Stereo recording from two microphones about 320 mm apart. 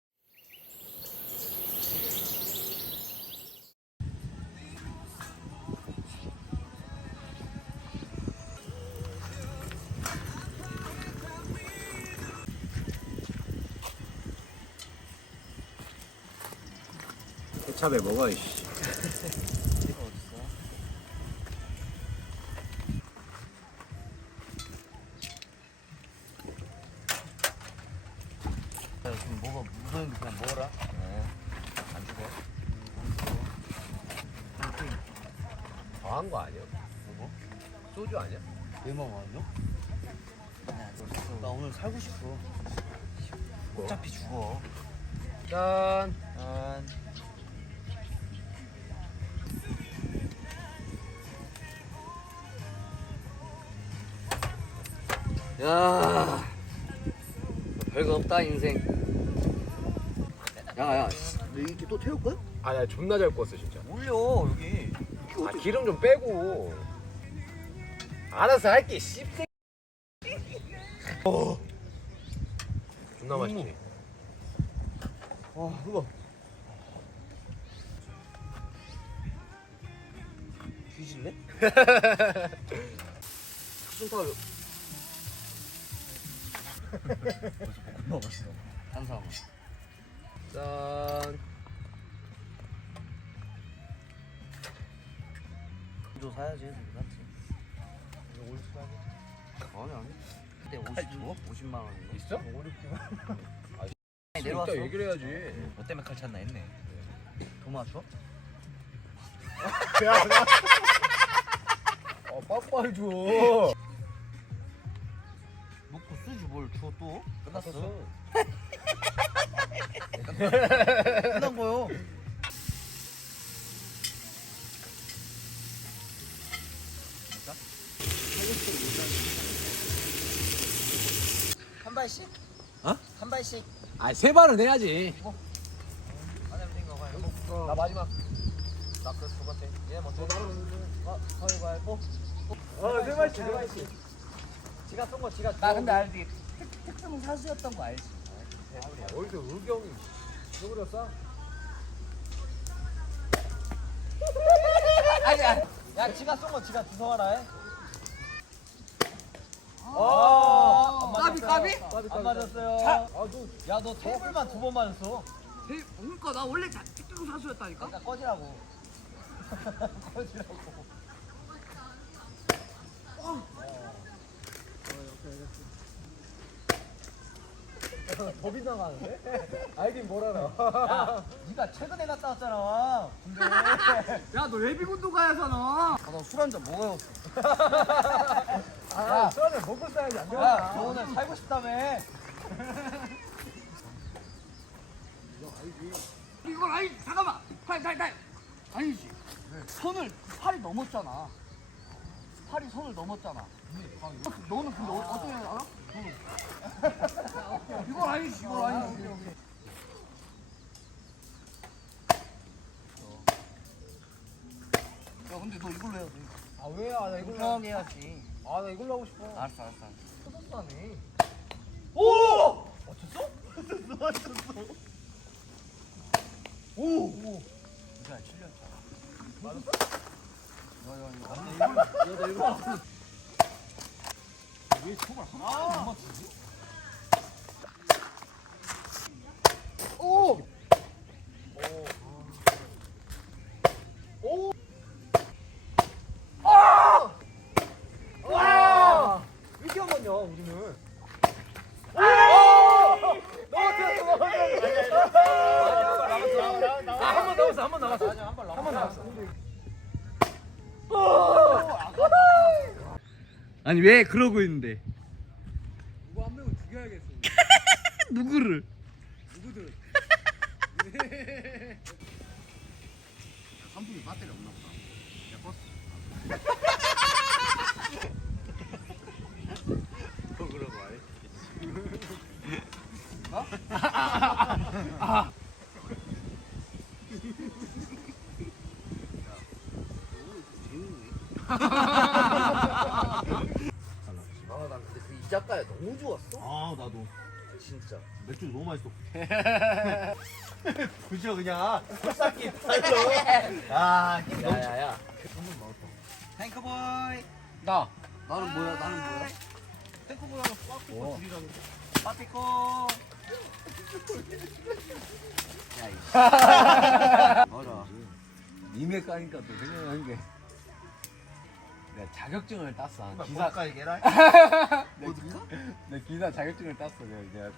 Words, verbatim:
차배 먹어 이씨. 야, 지금 뭐가 무서운데 그냥 먹어라. 네. 안 죽어. 더한 거 아니야? 뭐? 소주 아니야? 얼마 많이요? 나 오늘 살고 싶어. 어차피 죽어. 짠. 짠. 야, 별거 없다 인생. 야야, 너 이렇게 또 태울 거야? 아니야, 존나 잘 구웠어 진짜. 올려 여기. 아, 기름 좀 빼고. 알아서 할게 씹새. 어. 존나 맛있지. 와, 그거. 뒤질래? 닭순탕을. 벌써 볶음밥 맛있어. 탄수화물. 짠. 저 사야지 해서 샀지. 이거 오십 사야지. 아니 아니. 그때 오십 줘? 오십만 원. 있어? 오십만 원. 아, 내려왔어. 이따 얘기를 해야지. 뭐 때문에 칼 찼나 했네. 도마 줘? 야 나. 어 빠빠이 줘. 먹고 수지 뭘 줘 또? 끝났어. 끝난 거요. 한 발씩? 어? 한 발씩. 아, 세 발은 해야지. 뭐? 안하면 된거 봐요. 어. 나 마지막. 나 그래서 두 번째. 얘 먼저. 어, 가위바위보. 어, 세 발씩, 세 발씩. 지가 쏜 거 지가. 나 근데 알지. 특, 특성 사수였던 거 알지? 아, 어디서 의경이 누구렸어? 아니야. 야, 지가 쏜 거 지가 주워와라 해. 아, 까비 까비? 안 맞았어요. 아, 너, 야, 너 테이블만 두 번 맞았어. 그러니까 나 원래 특정 사수였다니까. 그러니까 꺼지라고. 꺼지라고. 어. 어, 더 빗나가는데? 아이딘 뭘 알아? 야, 니가 최근에 갔다 왔잖아. 근데 야, 너 예비군도 가야잖아. 아, 나 술 한 잔 먹어야겠어. 아, 술 한 잔 먹고 싸야지. 안 되겠다. 야, 너 오늘 살고 싶다며. 이거 아니지. 이건 아니, 잠깐만. 타임, 타임, 타임. 아니지. 네. 선을, 팔이 넘었잖아. 팔이 선을 넘었잖아. 네. 아, 너는 근데 아. 어떻게 해야 알아? 이건 아니지, 이건 아니지. 아, 오케이, 오케이. 야, 근데 너 이걸로 해야 돼. 아, 왜? 아, 나 이걸로 하게 해야지. 아, 나 이걸로 하고 싶어. 알았어, 알았어. 터졌다네. 오! 맞췄어? 맞췄어, 맞췄어. 오! 오! 이제 칠 년 차. 맞았어? 야, 야, 야. 아, 나 이거, 야, 나 이거. 왜 정말 한 번도 못 맞추지? 오! 오! 오! 아! 와! 왜 이렇게 한 거냐, 우리는? 오! 넘었어, 넘었어. 한 번 남았어, 한 번 남았어. 아니야, 한 번 남았어. 한 번 남았어. 아니 왜 그러고 있는데? 누구 한 명을 죽여야겠어. 누구를? 누구들? 선풍기 배터리 없나 보다. 야 버스. 또 그러고 와이. 어? 아. 아, 난 근데 그 이자카야 너무 좋았어. 아, 나도. 진짜. 맥주 너무 맛있어. 부셔 그냥. 콜삭기 팔로. 아, 야야야. 한번 먹었어. 탱크보이. 나. 나는 뭐야? 나는 뭐야? 탱크보이 하면 빠삐꼬 둘이라고. 빠삐꼬. 야 이. 맞아. 님에 까니까 또 생각나는 게. 내가 자격증을 땄어. 기사 까이게라. 내 기사 자격증을 땄어. 내가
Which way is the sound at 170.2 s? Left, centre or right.
Centre.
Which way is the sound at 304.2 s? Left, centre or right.
Centre.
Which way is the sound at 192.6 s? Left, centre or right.
Centre.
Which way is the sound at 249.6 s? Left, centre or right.
Centre.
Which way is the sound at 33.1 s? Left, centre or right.
Centre.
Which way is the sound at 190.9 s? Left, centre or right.
Centre.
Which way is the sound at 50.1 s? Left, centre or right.
Centre.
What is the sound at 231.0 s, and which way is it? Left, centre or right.
Speech, centre.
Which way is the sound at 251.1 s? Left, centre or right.
Centre.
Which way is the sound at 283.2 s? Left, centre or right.
Centre.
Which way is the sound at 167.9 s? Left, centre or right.
Centre.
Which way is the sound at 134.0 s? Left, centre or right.
Centre.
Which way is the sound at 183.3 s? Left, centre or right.
Centre.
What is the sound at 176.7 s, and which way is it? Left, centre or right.
Chop, centre.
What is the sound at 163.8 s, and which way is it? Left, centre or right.
Speech, centre.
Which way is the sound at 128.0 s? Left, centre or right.
Centre.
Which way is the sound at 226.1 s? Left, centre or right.
Centre.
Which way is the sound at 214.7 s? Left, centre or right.
Centre.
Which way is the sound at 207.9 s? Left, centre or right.
Centre.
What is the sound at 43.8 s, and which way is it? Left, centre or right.
Speech, centre.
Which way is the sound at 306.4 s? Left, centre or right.
Centre.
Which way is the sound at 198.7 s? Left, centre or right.
Centre.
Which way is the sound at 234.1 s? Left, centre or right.
Centre.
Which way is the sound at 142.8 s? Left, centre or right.
Centre.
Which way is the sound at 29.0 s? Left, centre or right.
Centre.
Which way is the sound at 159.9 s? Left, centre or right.
Centre.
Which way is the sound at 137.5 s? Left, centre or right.
Centre.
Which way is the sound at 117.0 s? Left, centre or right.
Centre.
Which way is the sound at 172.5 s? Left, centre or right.
Centre.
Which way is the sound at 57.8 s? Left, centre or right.
Centre.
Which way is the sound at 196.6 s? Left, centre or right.
Centre.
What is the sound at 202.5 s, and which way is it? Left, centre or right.
Speech, centre.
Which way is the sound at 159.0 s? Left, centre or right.
Centre.